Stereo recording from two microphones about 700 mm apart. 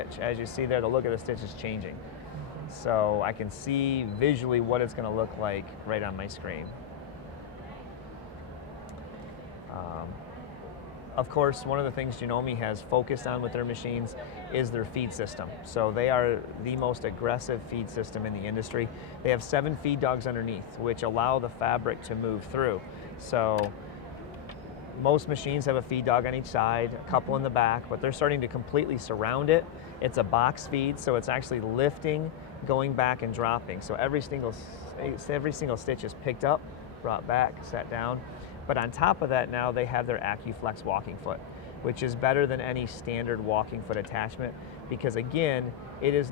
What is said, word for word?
As you see there, the look of the stitch is changing. So I can see visually what it's going to look like right on my screen. Um, of course, one of the things Janome has focused on with their machines is their feed system. So they are the most aggressive feed system in the industry. They have seven feed dogs underneath, which allow the fabric to move through. So most machines have a feed dog on each side, a couple in the back, but they're starting to completely surround it. It's a box feed, so it's actually lifting, going back and dropping. So every single, every single stitch is picked up, brought back, set down. But on top of that now they have their AccuFlex walking foot, which is better than any standard walking foot attachment because again, it is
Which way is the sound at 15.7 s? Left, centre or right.
Left.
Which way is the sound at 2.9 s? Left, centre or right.
Left.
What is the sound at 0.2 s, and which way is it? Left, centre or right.
Speech, left.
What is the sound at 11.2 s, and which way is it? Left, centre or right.
Speech, left.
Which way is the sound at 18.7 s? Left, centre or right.
Left.